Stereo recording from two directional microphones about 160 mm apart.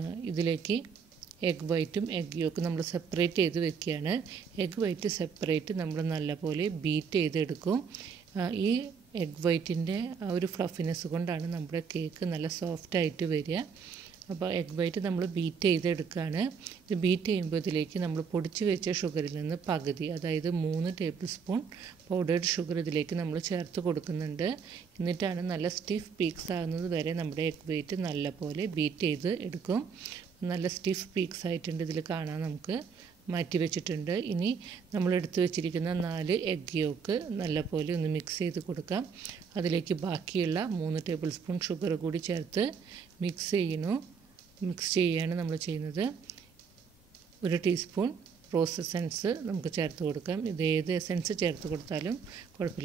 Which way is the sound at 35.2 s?
25° right (ahead or behind).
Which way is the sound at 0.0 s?
25° right (ahead or behind).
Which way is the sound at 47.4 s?
20° right (ahead or behind).